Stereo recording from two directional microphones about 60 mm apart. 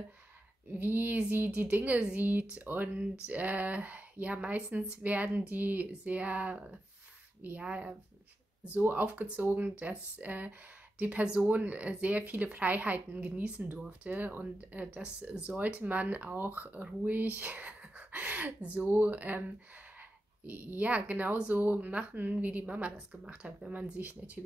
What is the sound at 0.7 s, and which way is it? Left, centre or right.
Speech, right.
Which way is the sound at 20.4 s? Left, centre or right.
Right.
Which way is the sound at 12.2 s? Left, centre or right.
Right.